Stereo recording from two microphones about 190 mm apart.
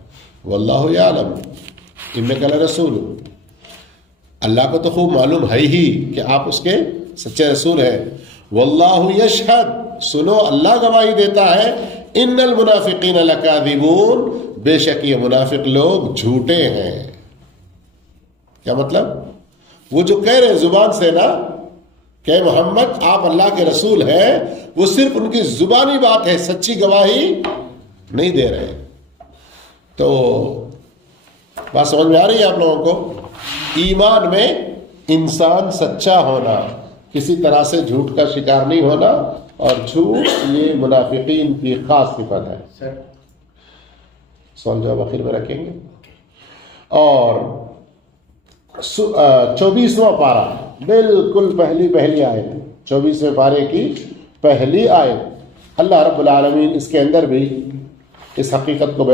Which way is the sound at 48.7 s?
55° right (ahead or behind).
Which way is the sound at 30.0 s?
35° right (ahead or behind).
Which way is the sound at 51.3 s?
40° right (ahead or behind).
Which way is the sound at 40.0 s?
40° right (ahead or behind).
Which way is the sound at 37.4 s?
40° right (ahead or behind).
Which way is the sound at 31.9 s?
35° right (ahead or behind).